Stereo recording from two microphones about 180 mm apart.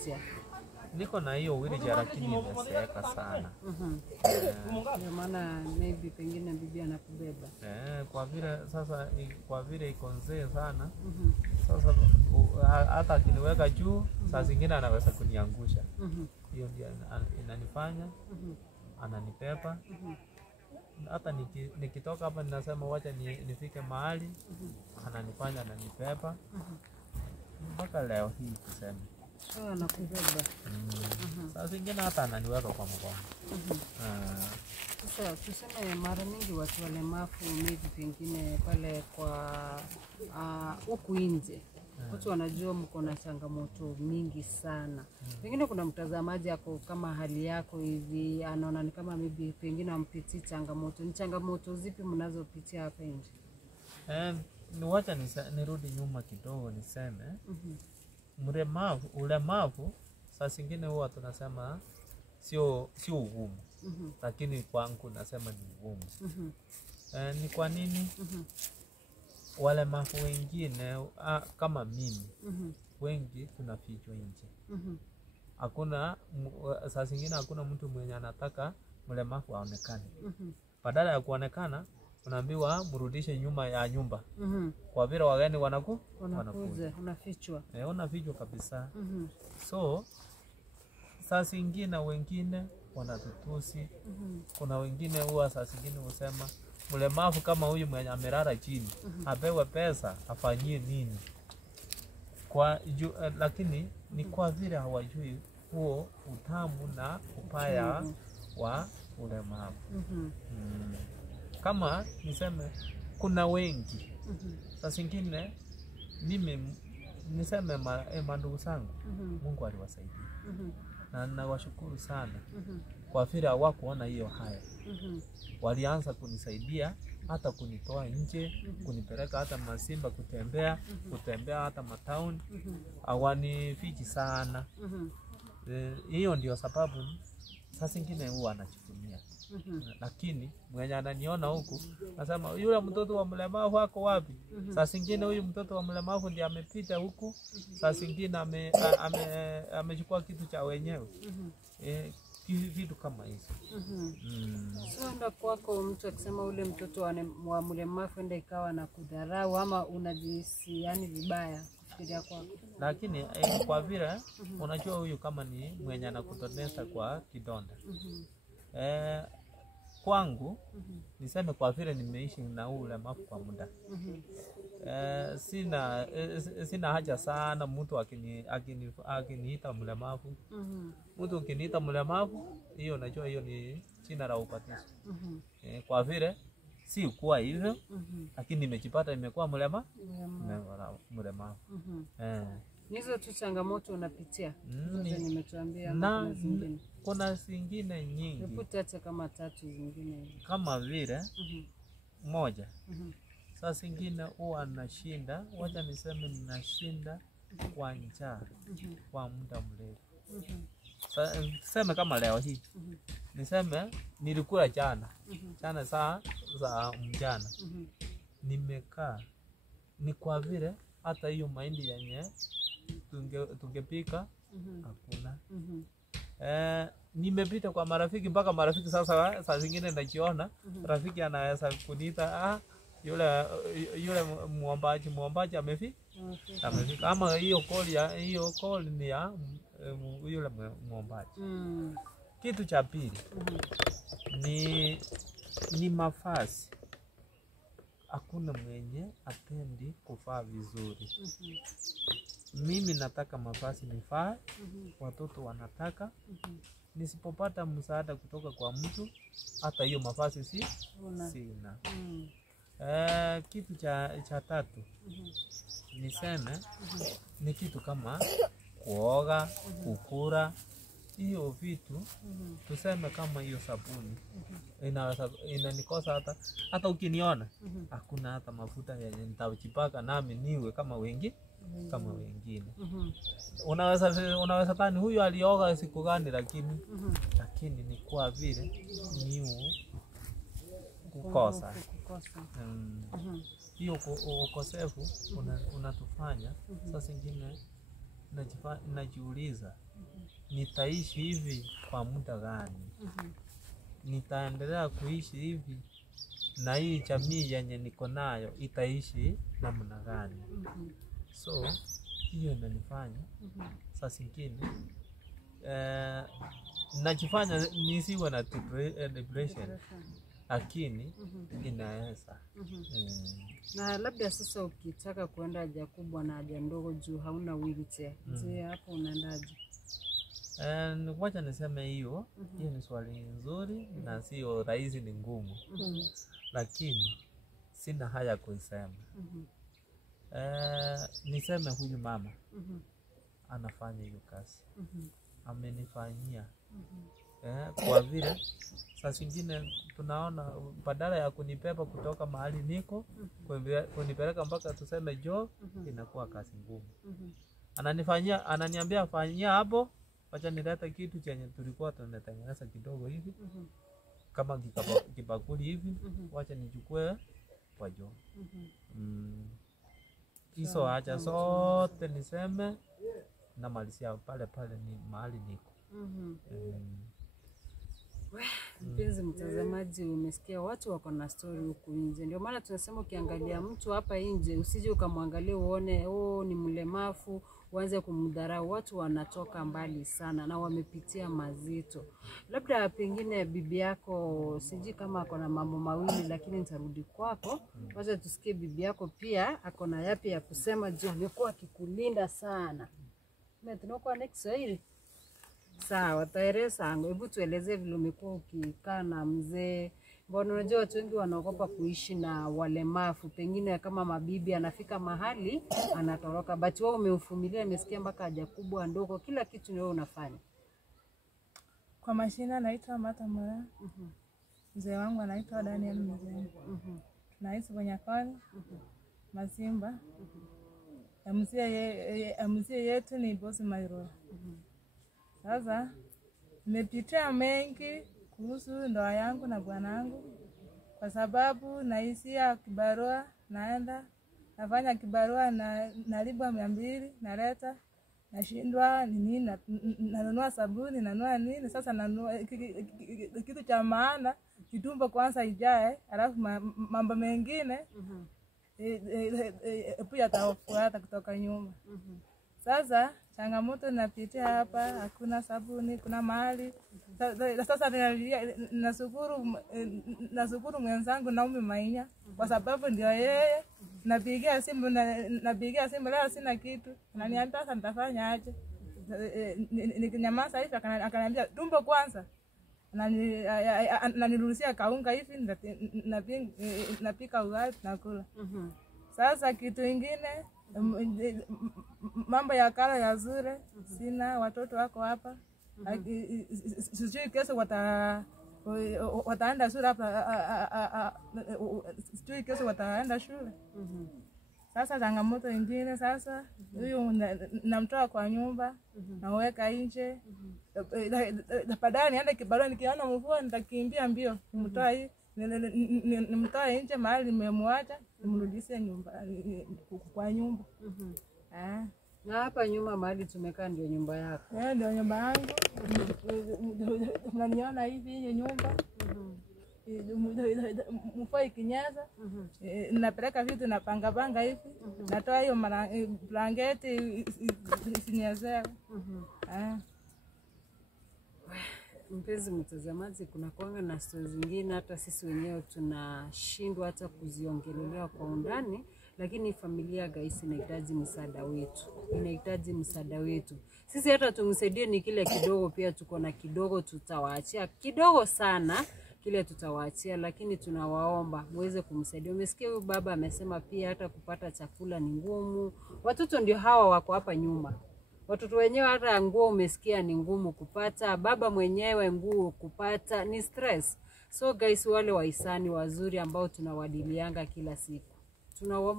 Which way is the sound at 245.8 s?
5° right (ahead or behind).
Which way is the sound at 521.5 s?
15° right (ahead or behind).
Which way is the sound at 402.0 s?
Centre (ahead or behind).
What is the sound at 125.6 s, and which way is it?
Speech, 5° right (ahead or behind).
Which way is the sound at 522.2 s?
5° left (ahead or behind).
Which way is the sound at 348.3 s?
5° right (ahead or behind).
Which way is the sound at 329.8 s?
40° right (ahead or behind).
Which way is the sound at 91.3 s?
5° right (ahead or behind).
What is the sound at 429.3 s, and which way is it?
Speech, 15° right (ahead or behind).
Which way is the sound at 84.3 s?
5° left (ahead or behind).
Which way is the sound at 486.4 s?
20° right (ahead or behind).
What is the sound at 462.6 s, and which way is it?
A woman's voice, 15° right (ahead or behind).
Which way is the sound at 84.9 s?
5° right (ahead or behind).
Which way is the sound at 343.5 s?
5° right (ahead or behind).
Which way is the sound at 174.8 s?
5° right (ahead or behind).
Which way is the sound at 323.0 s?
40° right (ahead or behind).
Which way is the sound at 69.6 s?
5° right (ahead or behind).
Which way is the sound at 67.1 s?
5° right (ahead or behind).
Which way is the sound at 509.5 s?
15° right (ahead or behind).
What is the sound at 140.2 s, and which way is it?
Speech, 5° right (ahead or behind).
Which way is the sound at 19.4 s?
5° right (ahead or behind).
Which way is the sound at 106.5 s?
5° right (ahead or behind).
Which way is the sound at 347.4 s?
5° right (ahead or behind).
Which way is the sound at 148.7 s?
20° right (ahead or behind).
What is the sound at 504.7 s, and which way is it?
Speech, 15° right (ahead or behind).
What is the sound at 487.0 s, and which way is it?
Speech, 10° right (ahead or behind).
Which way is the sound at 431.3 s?
15° right (ahead or behind).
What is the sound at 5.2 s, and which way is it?
Speech, 5° left (ahead or behind).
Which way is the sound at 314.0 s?
5° right (ahead or behind).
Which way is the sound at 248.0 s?
Centre (ahead or behind).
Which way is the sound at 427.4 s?
15° right (ahead or behind).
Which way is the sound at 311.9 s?
20° right (ahead or behind).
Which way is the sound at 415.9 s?
5° left (ahead or behind).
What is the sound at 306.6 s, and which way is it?
Speech, 5° right (ahead or behind).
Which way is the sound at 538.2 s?
5° right (ahead or behind).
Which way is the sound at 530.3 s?
5° right (ahead or behind).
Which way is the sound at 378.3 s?
10° left (ahead or behind).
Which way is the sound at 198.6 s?
5° left (ahead or behind).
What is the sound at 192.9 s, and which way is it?
Speech, 10° left (ahead or behind).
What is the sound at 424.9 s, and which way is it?
Speech, 15° right (ahead or behind).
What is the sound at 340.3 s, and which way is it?
Speech, 5° right (ahead or behind).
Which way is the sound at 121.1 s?
5° right (ahead or behind).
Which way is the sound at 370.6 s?
5° right (ahead or behind).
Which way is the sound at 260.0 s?
15° right (ahead or behind).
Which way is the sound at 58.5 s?
5° right (ahead or behind).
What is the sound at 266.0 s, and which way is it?
Speech, 5° right (ahead or behind).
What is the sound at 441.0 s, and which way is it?
A woman's voice, 10° right (ahead or behind).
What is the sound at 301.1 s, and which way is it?
Speech, 5° right (ahead or behind).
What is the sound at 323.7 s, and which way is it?
Speech, 10° left (ahead or behind).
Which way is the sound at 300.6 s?
5° right (ahead or behind).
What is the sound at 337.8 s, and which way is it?
Speech, centre (ahead or behind).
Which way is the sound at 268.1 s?
20° right (ahead or behind).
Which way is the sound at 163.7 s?
5° right (ahead or behind).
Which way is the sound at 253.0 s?
5° right (ahead or behind).